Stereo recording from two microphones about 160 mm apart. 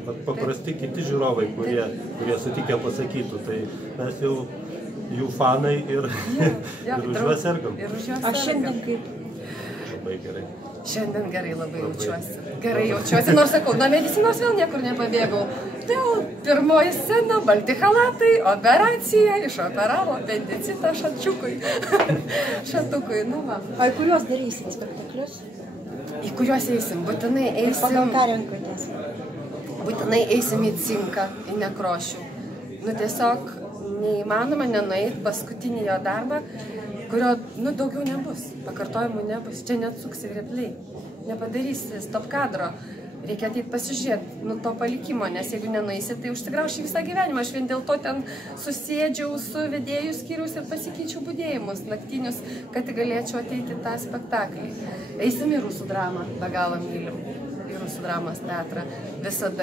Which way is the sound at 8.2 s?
30° right (ahead or behind).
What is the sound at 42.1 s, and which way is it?
A woman's voice, centre (ahead or behind).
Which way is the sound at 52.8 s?
Centre (ahead or behind).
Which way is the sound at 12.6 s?
Centre (ahead or behind).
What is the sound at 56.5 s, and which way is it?
A woman's voice, centre (ahead or behind).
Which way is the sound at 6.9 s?
10° right (ahead or behind).